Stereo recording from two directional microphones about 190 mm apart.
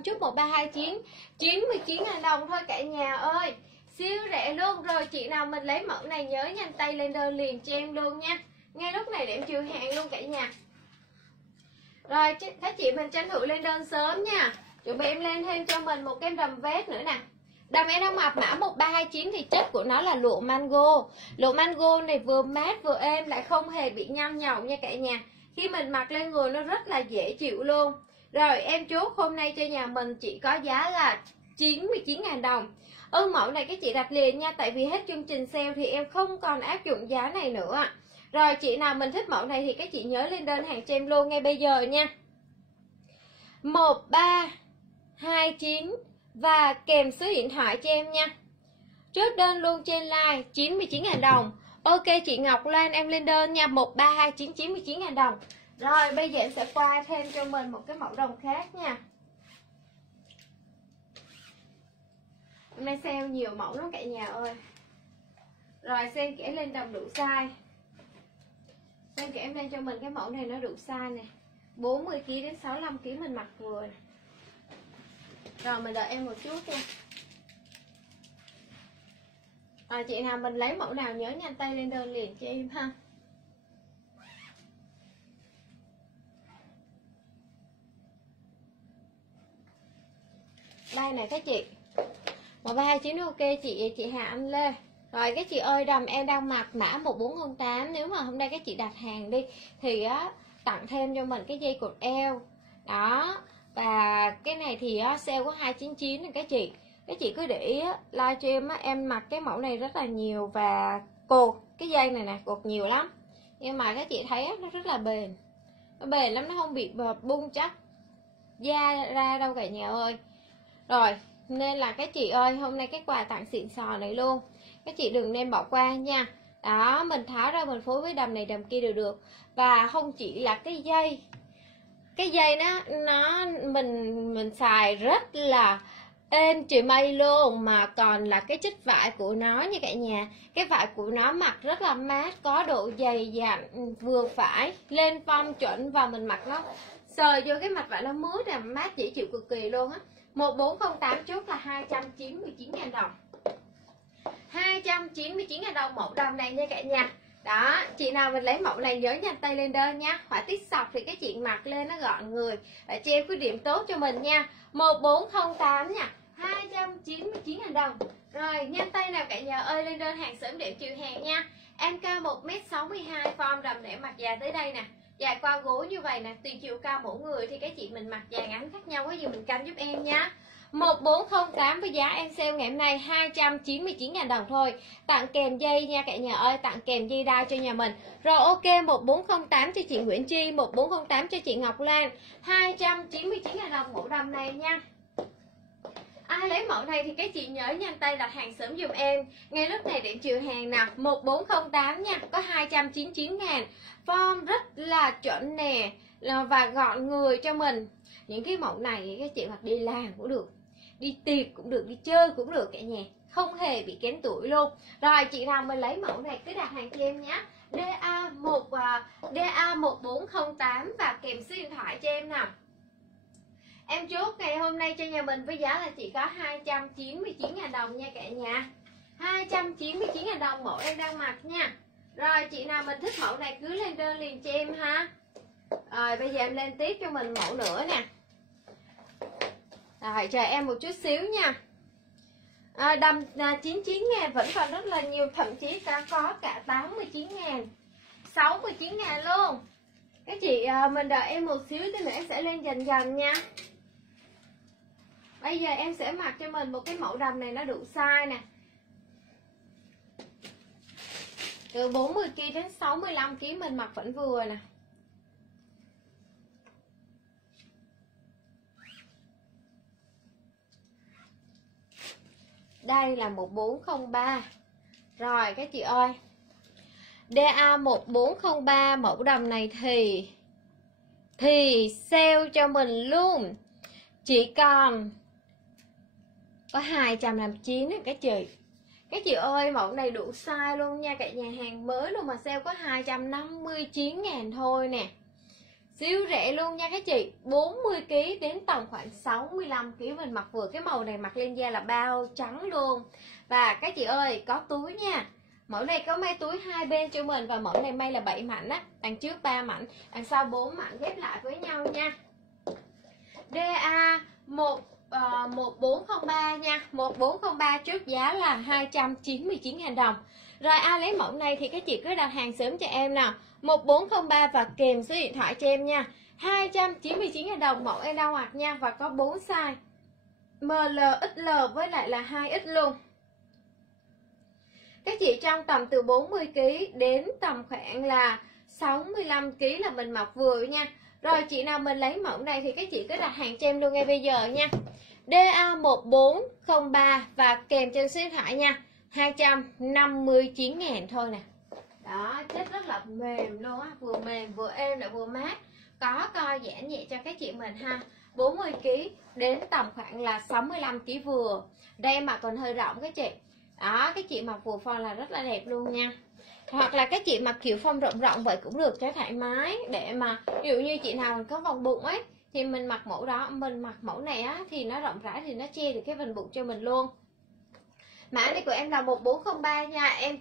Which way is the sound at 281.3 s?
40° left (ahead or behind).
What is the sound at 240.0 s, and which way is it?
Speech, 20° left (ahead or behind).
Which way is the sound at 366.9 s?
40° left (ahead or behind).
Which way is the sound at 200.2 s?
15° left (ahead or behind).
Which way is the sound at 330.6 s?
15° left (ahead or behind).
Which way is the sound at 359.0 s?
15° left (ahead or behind).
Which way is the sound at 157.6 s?
15° left (ahead or behind).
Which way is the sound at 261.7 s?
20° left (ahead or behind).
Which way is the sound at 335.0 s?
15° left (ahead or behind).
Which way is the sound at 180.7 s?
20° left (ahead or behind).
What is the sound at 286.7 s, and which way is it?
A woman's voice, 40° left (ahead or behind).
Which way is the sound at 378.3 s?
20° left (ahead or behind).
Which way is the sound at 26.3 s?
10° left (ahead or behind).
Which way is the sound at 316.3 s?
10° left (ahead or behind).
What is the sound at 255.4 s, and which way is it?
A woman's voice, 15° left (ahead or behind).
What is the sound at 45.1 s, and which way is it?
A child's voice, 25° left (ahead or behind).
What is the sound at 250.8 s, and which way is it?
A woman's voice, 15° left (ahead or behind).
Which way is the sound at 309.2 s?
25° left (ahead or behind).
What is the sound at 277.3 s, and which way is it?
A woman's voice, 40° left (ahead or behind).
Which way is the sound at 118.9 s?
25° left (ahead or behind).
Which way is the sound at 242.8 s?
15° left (ahead or behind).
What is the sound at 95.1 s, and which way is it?
A woman's voice, 20° left (ahead or behind).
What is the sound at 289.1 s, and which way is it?
A woman's voice, 20° left (ahead or behind).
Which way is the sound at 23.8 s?
10° left (ahead or behind).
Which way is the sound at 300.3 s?
20° left (ahead or behind).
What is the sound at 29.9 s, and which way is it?
A woman's voice, 10° left (ahead or behind).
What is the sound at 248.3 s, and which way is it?
A woman's voice, 15° left (ahead or behind).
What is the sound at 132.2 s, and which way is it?
A woman's voice, 35° left (ahead or behind).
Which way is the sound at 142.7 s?
25° left (ahead or behind).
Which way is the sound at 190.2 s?
40° left (ahead or behind).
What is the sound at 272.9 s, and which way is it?
A woman's voice, 25° left (ahead or behind).